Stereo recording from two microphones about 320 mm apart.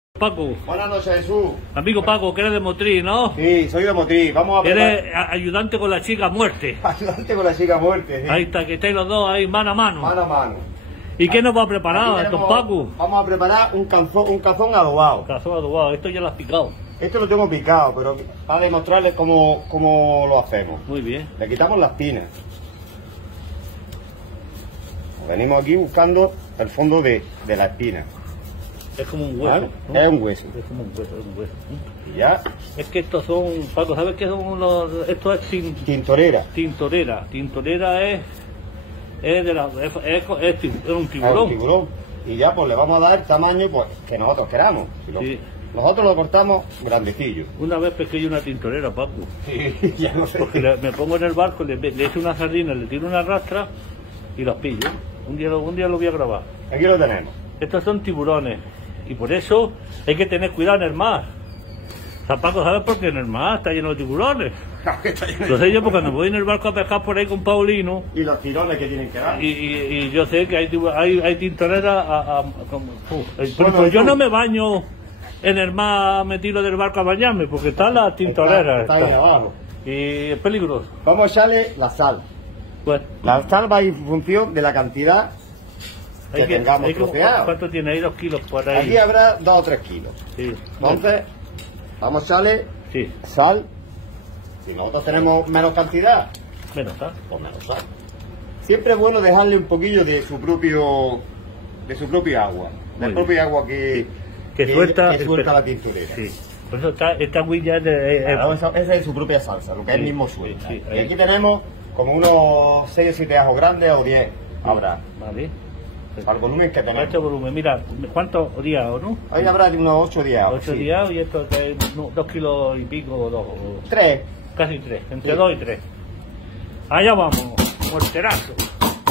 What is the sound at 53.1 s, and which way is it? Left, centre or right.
A man's voice, centre.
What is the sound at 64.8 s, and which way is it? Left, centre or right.
A man's voice, centre.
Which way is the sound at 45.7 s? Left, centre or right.
Right.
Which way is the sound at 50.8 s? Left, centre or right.
Centre.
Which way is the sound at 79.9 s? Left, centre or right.
Centre.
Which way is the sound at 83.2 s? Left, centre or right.
Centre.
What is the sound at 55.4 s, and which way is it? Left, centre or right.
A man's voice, centre.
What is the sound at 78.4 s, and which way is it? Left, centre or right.
A man's voice, centre.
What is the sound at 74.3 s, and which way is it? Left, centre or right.
A man's voice, centre.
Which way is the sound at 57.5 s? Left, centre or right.
Centre.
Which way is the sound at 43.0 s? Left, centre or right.
Right.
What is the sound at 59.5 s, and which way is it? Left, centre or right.
A man's voice, centre.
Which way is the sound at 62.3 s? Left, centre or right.
Centre.